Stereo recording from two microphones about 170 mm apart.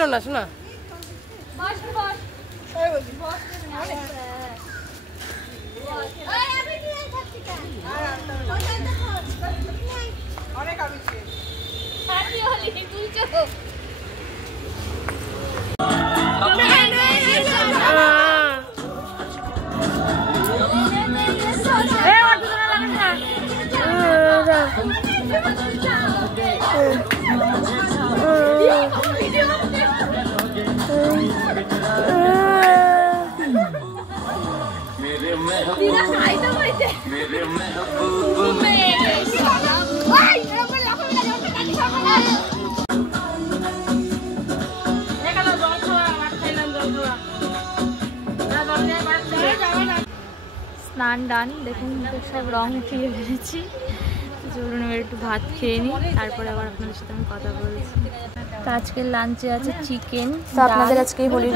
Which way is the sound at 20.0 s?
25° right (ahead or behind).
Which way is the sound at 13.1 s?
35° right (ahead or behind).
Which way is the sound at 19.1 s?
10° right (ahead or behind).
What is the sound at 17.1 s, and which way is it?
Chatter, 25° left (ahead or behind).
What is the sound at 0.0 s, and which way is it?
Speech, centre (ahead or behind).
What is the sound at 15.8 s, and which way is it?
Music, 25° left (ahead or behind).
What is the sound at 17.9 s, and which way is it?
Baby cry, 5° left (ahead or behind).